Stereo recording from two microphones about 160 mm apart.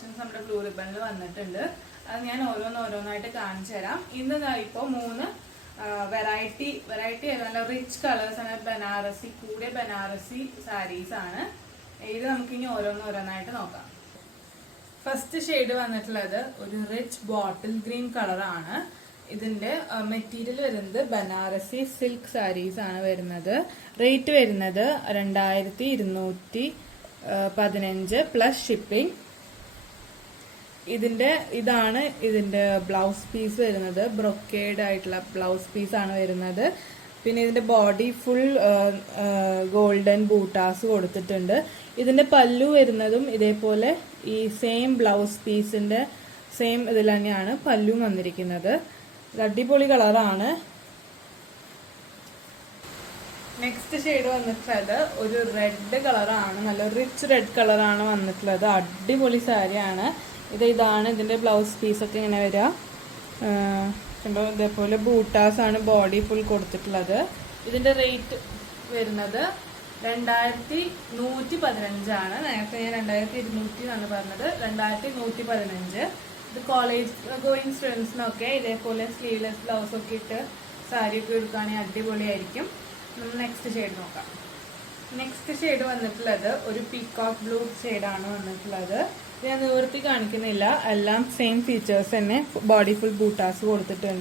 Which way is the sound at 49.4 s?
45° right (ahead or behind).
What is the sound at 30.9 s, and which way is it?
Speech, 50° right (ahead or behind).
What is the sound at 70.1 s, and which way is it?
Speech, 15° right (ahead or behind).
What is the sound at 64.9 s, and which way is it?
Speech, 70° right (ahead or behind).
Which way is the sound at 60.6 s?
35° right (ahead or behind).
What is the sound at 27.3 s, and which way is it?
Speech, 50° right (ahead or behind).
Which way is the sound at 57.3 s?
40° right (ahead or behind).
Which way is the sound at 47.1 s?
55° right (ahead or behind).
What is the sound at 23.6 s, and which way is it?
Speech, 50° right (ahead or behind).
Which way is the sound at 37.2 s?
90° right.